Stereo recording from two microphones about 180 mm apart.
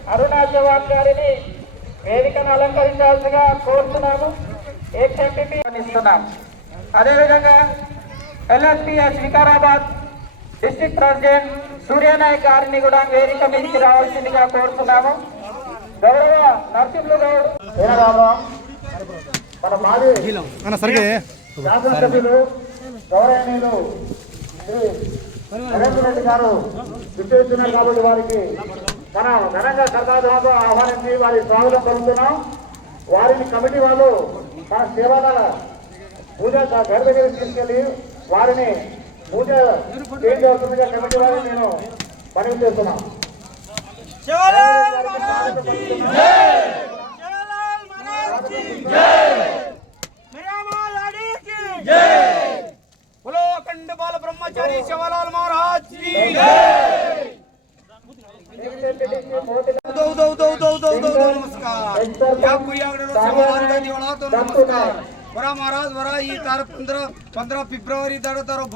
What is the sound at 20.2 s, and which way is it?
Speech, 15° right (ahead or behind).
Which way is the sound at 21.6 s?
60° left (ahead or behind).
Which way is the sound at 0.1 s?
45° left (ahead or behind).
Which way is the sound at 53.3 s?
15° right (ahead or behind).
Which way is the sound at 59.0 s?
60° left (ahead or behind).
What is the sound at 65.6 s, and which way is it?
Speech, 20° left (ahead or behind).